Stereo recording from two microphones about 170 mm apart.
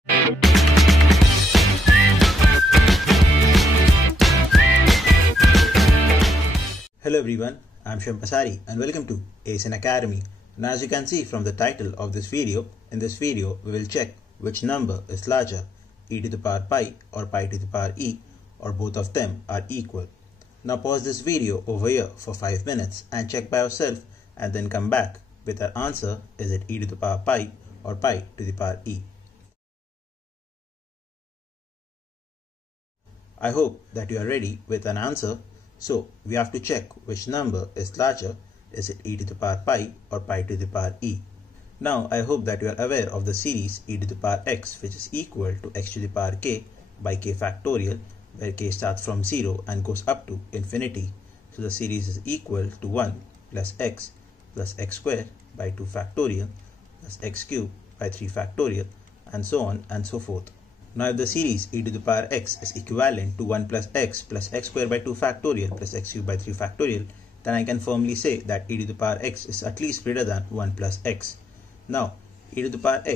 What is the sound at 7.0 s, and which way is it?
Speech, 15° left (ahead or behind).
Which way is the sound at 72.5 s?
10° left (ahead or behind).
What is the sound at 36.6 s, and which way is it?
A man's voice, 15° left (ahead or behind).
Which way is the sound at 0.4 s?
Centre (ahead or behind).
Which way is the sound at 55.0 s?
10° left (ahead or behind).